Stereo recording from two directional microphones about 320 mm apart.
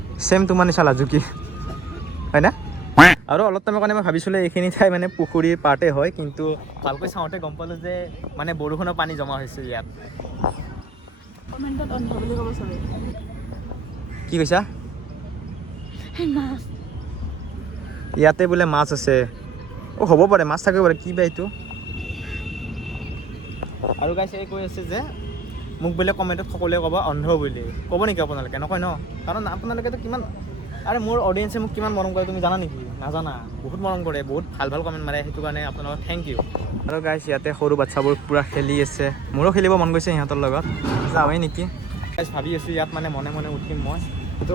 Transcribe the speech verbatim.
চেম তোমাৰ নিচিনা লাজুকী হয় না? আৰু অলপ টাইমৰ কাৰণে মই ভাবিছিলোঁ এইখিনি ঠাই মানে পুখুৰীৰ পাৰ্টে হয়, কিন্তু ভালকৈ চাওঁতে গম পালোঁ যে মানে বৰষুণৰ পানী জমা হৈছে ইয়াত। কি কৈছা? ইয়াতে বোলে মাছ আছে। অ' হ'ব পাৰে, মাছ থাকিব পাৰে, কি বা এইটো। আৰু গাইছে এই কৈ আছে যে মোক বোলে কমেণ্টত সকলোৱে ক'ব অন্ধ বুলি। ক'ব নেকি আপোনালোকে? নকয় ন, কাৰণ আপোনালোকেতো কিমান, আৰে মোৰ অডিয়েঞ্চে মোক কিমান মৰম কৰে তুমি জানা নেকি? নাজানা, বহুত মৰম কৰে, বহুত ভাল ভাল কমেণ্ট মাৰে, সেইটো কাৰণে আপোনালোকক থেংক ইউ। আৰু গাইছ ইয়াতে সৰু বাচ্চাবোৰ পূৰা খেলি আছে, মোৰো খেলিব মন গৈছে সিহঁতৰ লগত, যাওঁৱেই নেকি গাইছ ভাবি আছোঁ ইয়াত মানে মনে মনে উঠিম মই।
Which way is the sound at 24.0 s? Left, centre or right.
Centre.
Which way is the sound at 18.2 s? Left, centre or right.
Centre.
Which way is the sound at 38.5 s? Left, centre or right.
Left.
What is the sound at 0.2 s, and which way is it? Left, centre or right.
Speech, centre.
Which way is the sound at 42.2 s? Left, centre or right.
Centre.